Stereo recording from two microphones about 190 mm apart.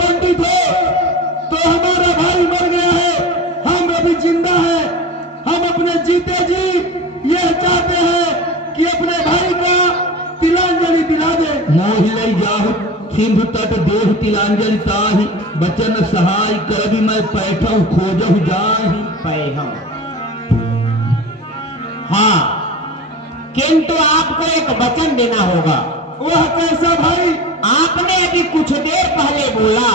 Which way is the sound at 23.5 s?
35° left (ahead or behind).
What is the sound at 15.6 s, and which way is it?
A man's voice, 35° left (ahead or behind).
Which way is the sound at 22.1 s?
35° left (ahead or behind).